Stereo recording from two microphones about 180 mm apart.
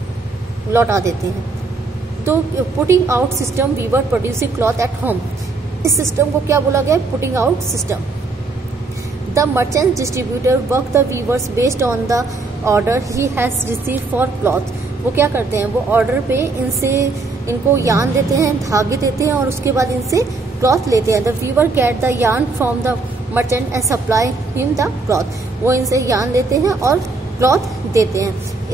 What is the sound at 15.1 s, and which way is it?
A woman's voice, 15° right (ahead or behind).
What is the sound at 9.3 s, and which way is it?
A woman's voice, 15° right (ahead or behind).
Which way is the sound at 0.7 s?
15° right (ahead or behind).